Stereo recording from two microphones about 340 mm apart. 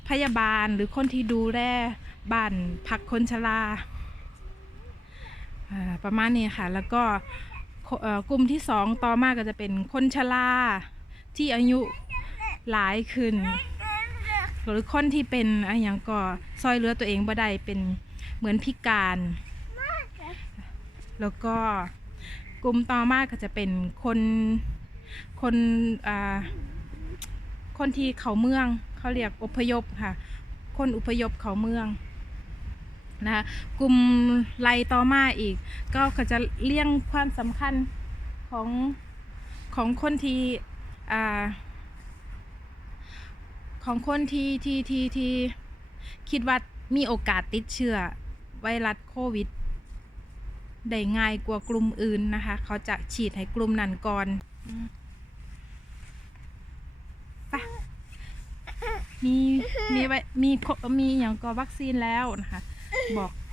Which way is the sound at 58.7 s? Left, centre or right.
Centre.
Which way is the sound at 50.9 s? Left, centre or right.
Centre.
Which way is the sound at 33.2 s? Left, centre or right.
Centre.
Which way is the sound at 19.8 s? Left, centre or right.
Centre.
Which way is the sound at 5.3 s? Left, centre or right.
Centre.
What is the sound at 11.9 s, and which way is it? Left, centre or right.
Children playing, left.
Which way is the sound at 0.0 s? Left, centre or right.
Centre.